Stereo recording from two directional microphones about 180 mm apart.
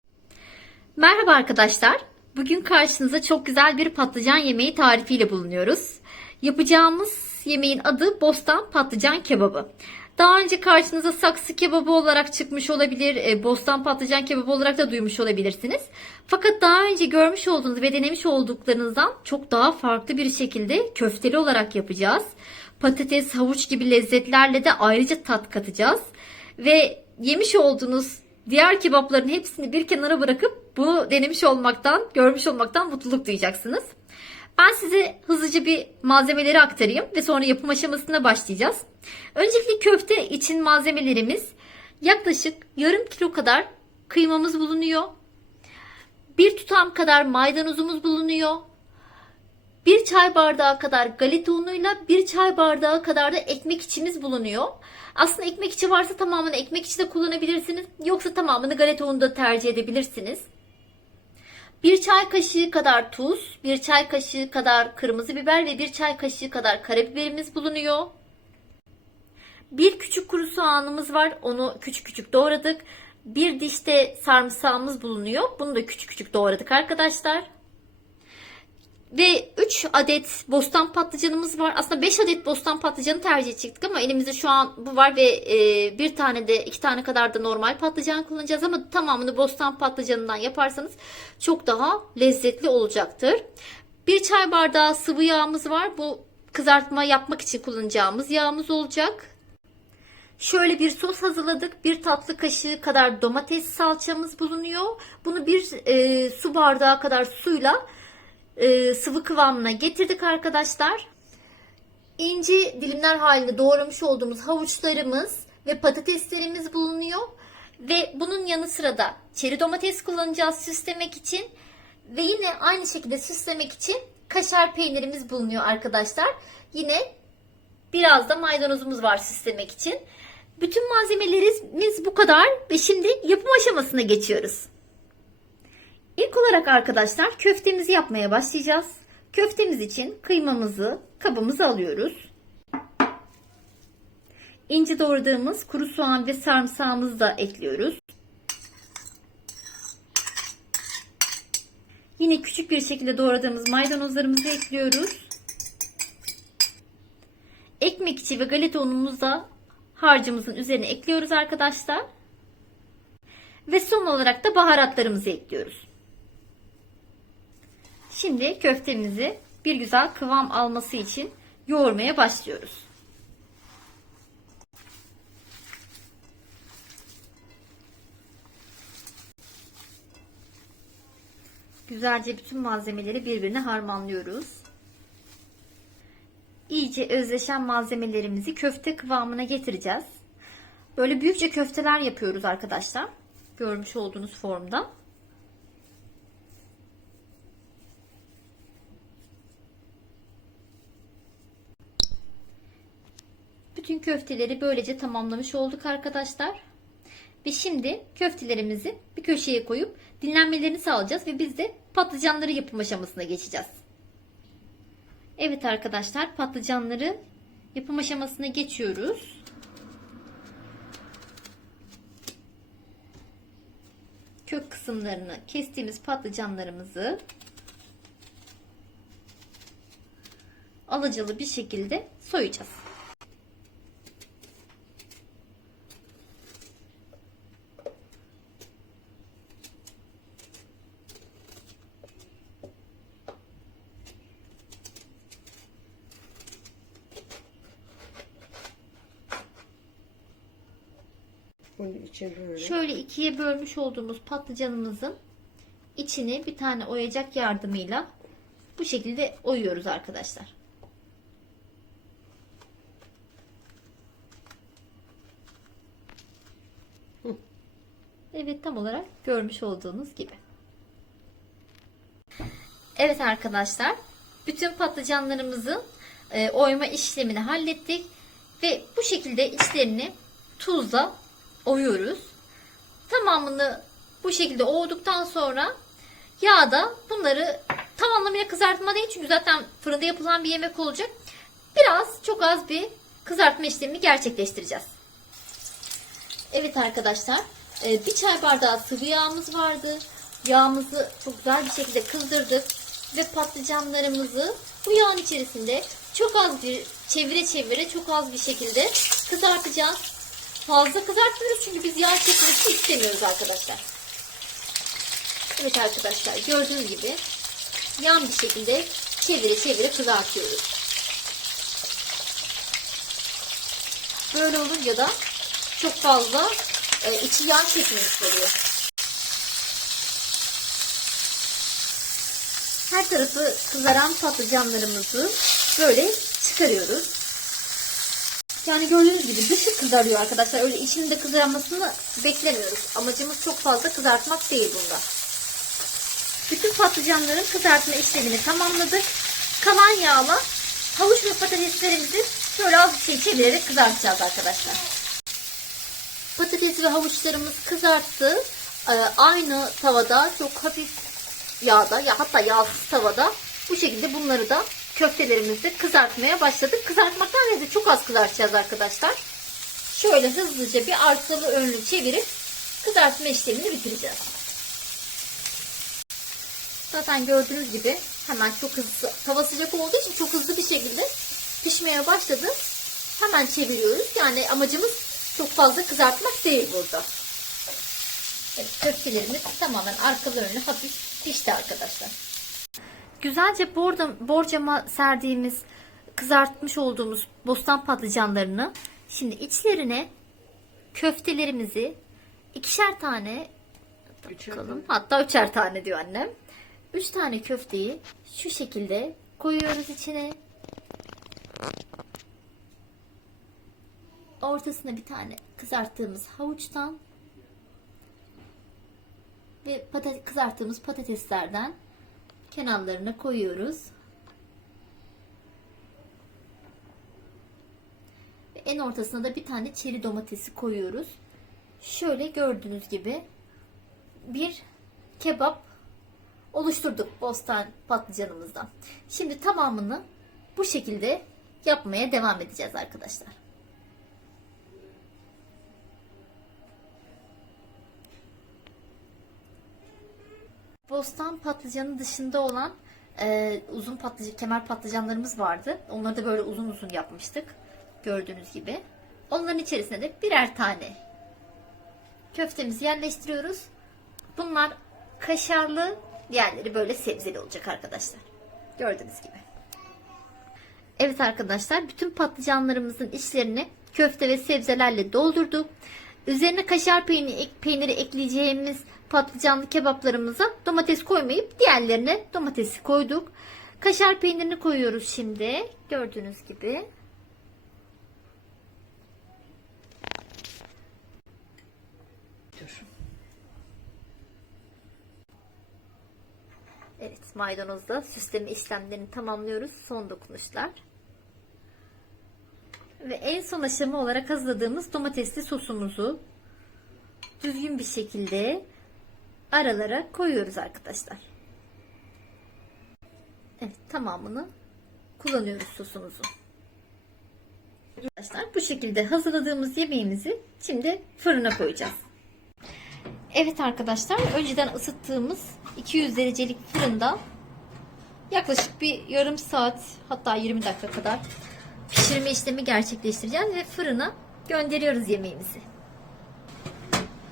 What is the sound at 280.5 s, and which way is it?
A woman's voice, centre (ahead or behind).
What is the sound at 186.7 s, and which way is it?
A woman's voice, 10° right (ahead or behind).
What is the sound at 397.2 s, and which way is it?
Speech, 10° right (ahead or behind).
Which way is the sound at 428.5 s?
25° right (ahead or behind).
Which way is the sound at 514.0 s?
15° right (ahead or behind).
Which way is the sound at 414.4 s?
30° right (ahead or behind).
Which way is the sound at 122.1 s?
15° right (ahead or behind).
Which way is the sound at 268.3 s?
15° right (ahead or behind).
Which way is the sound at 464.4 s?
10° right (ahead or behind).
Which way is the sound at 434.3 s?
25° right (ahead or behind).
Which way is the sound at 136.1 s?
10° right (ahead or behind).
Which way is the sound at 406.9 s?
25° right (ahead or behind).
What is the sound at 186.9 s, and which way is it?
A woman's voice, 10° right (ahead or behind).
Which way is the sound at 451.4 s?
20° right (ahead or behind).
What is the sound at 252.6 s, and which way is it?
A woman's voice, 10° right (ahead or behind).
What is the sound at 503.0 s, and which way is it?
A woman's voice, 15° right (ahead or behind).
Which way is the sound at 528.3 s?
Centre (ahead or behind).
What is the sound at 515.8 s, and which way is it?
A woman's voice, 20° right (ahead or behind).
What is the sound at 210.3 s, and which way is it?
A woman's voice, 5° right (ahead or behind).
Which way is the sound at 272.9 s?
Centre (ahead or behind).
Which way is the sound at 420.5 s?
30° right (ahead or behind).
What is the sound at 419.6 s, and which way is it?
A woman's voice, 30° right (ahead or behind).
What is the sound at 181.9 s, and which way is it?
A woman's voice, 10° right (ahead or behind).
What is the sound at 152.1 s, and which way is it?
Speech, 10° right (ahead or behind).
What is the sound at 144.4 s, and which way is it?
Speech, 15° right (ahead or behind).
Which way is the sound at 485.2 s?
Centre (ahead or behind).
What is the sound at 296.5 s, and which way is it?
A woman's voice, 20° right (ahead or behind).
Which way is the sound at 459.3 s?
5° right (ahead or behind).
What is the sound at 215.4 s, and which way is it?
A woman's voice, 5° right (ahead or behind).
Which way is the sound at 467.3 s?
15° right (ahead or behind).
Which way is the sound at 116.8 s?
20° right (ahead or behind).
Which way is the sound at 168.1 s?
10° right (ahead or behind).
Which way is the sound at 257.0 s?
10° right (ahead or behind).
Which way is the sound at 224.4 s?
10° right (ahead or behind).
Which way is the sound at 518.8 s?
15° right (ahead or behind).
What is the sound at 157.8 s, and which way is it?
Speech, 10° right (ahead or behind).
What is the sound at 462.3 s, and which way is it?
A woman's voice, 20° right (ahead or behind).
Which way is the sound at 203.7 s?
10° right (ahead or behind).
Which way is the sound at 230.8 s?
10° right (ahead or behind).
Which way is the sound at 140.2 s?
15° right (ahead or behind).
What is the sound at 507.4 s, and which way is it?
A woman's voice, 10° right (ahead or behind).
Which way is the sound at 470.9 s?
15° right (ahead or behind).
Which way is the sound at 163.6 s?
10° right (ahead or behind).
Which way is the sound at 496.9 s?
10° left (ahead or behind).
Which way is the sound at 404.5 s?
Centre (ahead or behind).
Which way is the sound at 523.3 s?
Centre (ahead or behind).